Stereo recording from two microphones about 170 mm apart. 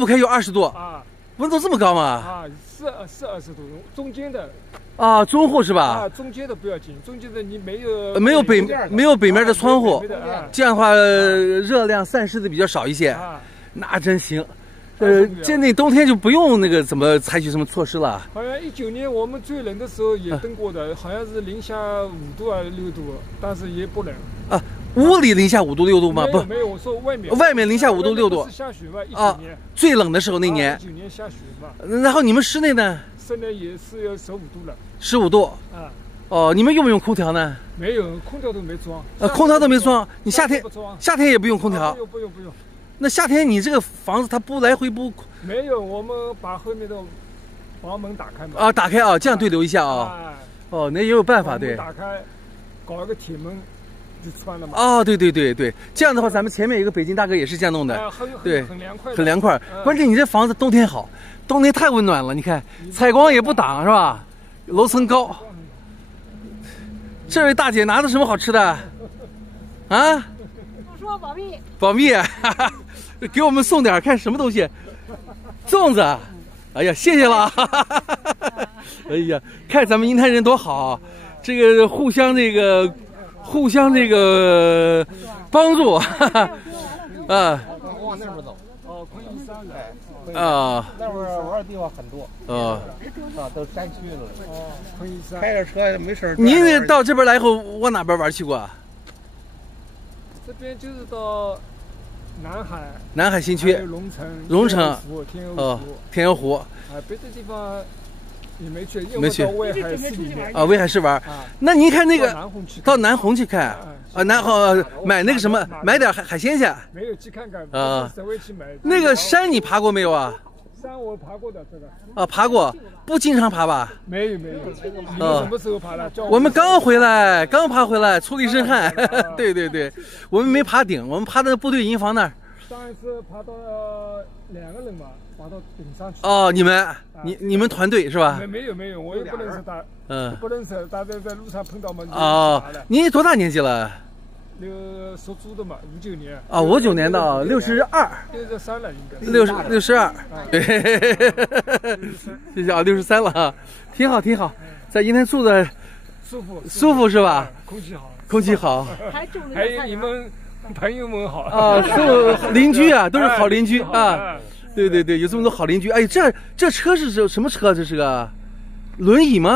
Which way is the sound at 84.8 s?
5° right (ahead or behind).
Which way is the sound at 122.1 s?
Centre (ahead or behind).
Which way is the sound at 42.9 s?
Centre (ahead or behind).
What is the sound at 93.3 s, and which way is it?
Speech, 20° right (ahead or behind).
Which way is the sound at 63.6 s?
10° left (ahead or behind).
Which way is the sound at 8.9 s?
Centre (ahead or behind).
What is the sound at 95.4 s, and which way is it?
Speech, 65° right (ahead or behind).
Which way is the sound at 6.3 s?
Centre (ahead or behind).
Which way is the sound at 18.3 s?
5° left (ahead or behind).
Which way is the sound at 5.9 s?
15° left (ahead or behind).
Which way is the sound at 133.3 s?
15° left (ahead or behind).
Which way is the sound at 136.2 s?
Centre (ahead or behind).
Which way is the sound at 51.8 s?
15° left (ahead or behind).